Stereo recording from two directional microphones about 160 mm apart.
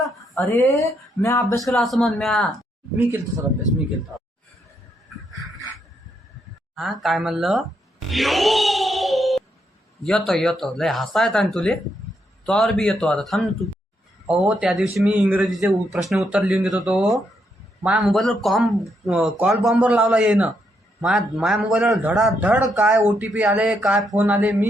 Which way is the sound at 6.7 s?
Centre (ahead or behind).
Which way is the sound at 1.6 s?
Centre (ahead or behind).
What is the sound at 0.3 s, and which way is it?
Speech, 20° left (ahead or behind).